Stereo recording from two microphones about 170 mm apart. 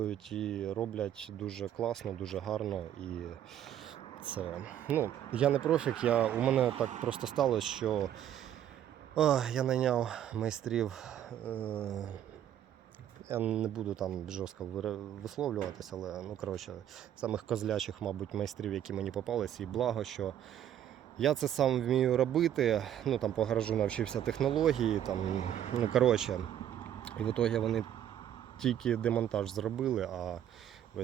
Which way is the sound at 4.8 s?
10° right (ahead or behind).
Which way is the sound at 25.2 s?
45° left (ahead or behind).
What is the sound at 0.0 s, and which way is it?
Speech, 5° left (ahead or behind).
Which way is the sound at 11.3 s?
10° left (ahead or behind).